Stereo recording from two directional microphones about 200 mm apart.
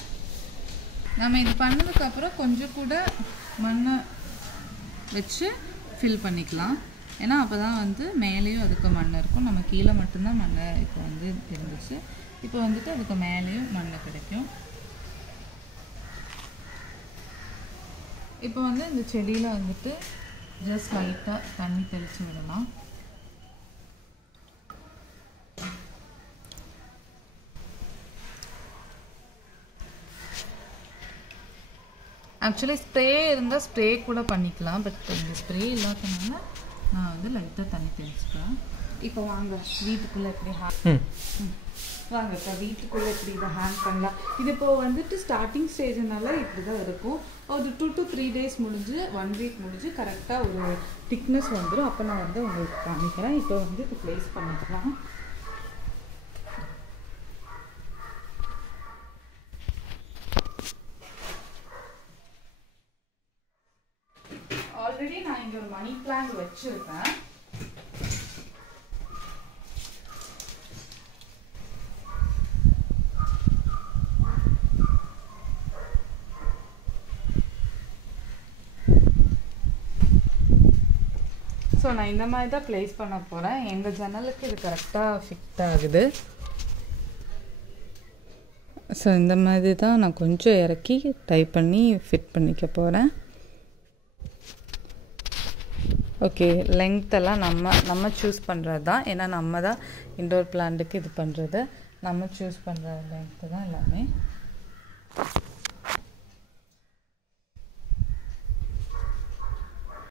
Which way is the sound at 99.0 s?
25° left (ahead or behind).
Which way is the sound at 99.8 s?
15° right (ahead or behind).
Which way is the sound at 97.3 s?
10° left (ahead or behind).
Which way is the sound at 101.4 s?
15° right (ahead or behind).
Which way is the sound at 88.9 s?
30° right (ahead or behind).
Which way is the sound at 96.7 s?
5° right (ahead or behind).